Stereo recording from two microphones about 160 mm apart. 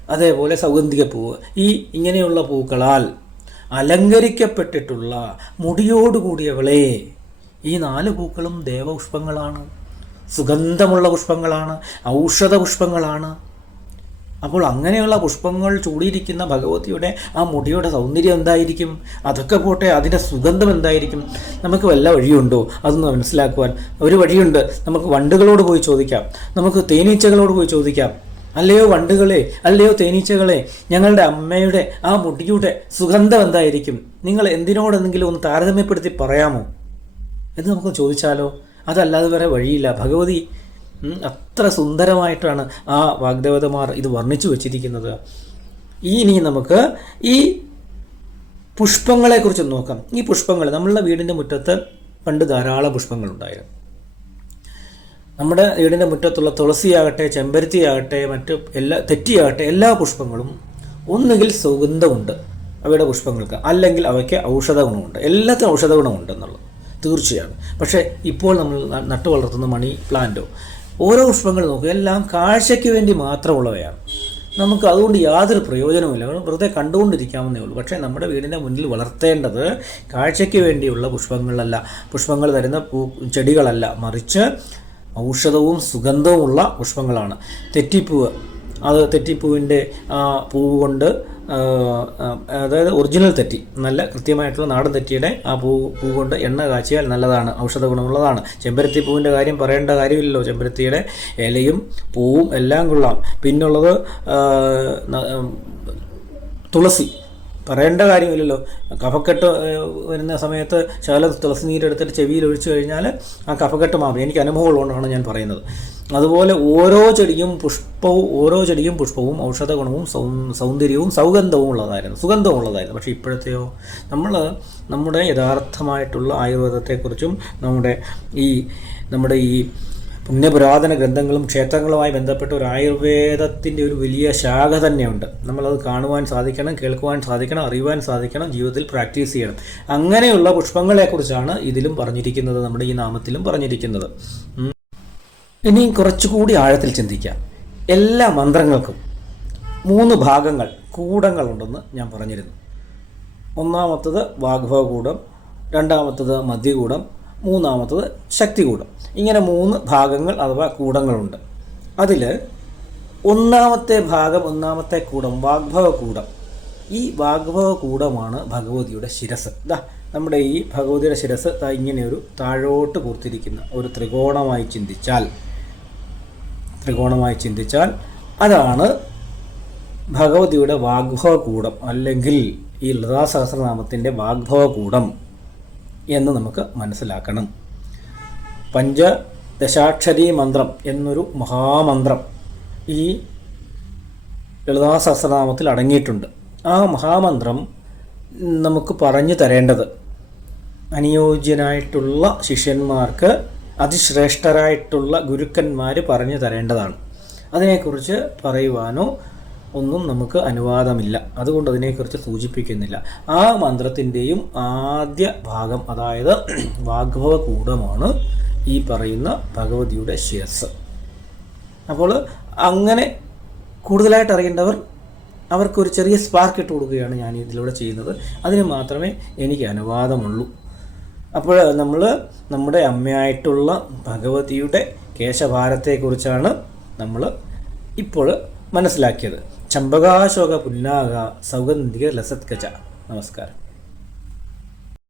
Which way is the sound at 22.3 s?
15° right (ahead or behind).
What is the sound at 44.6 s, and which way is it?
Speech, 20° right (ahead or behind).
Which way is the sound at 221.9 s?
20° right (ahead or behind).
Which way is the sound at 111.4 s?
20° right (ahead or behind).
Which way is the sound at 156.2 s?
20° right (ahead or behind).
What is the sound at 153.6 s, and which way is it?
Speech, 15° right (ahead or behind).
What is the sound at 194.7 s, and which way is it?
Speech, 15° right (ahead or behind).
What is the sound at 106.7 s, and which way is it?
Speech, 15° right (ahead or behind).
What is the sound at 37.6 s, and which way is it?
Speech, 20° right (ahead or behind).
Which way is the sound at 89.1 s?
20° right (ahead or behind).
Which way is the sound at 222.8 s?
15° right (ahead or behind).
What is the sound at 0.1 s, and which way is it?
Speech, 20° right (ahead or behind).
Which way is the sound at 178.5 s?
20° right (ahead or behind).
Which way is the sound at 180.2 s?
20° right (ahead or behind).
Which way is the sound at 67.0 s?
20° right (ahead or behind).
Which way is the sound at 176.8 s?
15° right (ahead or behind).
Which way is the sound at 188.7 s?
15° right (ahead or behind).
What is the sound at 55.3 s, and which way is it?
Speech, 20° right (ahead or behind).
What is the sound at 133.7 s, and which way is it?
Speech, 20° right (ahead or behind).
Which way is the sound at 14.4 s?
20° right (ahead or behind).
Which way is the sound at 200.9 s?
20° right (ahead or behind).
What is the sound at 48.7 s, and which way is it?
Speech, 15° right (ahead or behind).